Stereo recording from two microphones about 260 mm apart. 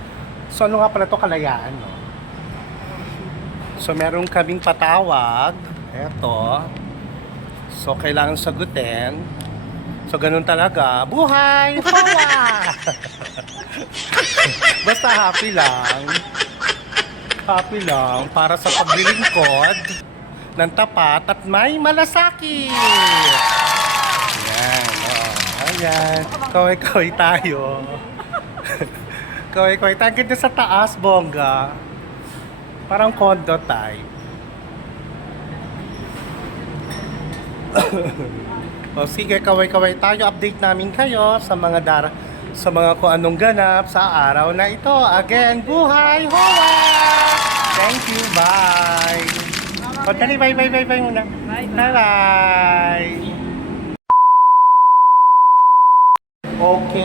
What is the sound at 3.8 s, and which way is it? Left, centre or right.
Speech, right.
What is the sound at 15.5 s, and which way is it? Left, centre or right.
Snicker, centre.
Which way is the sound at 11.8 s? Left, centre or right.
Centre.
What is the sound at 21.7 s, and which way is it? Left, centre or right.
Speech, right.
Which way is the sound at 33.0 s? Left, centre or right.
Right.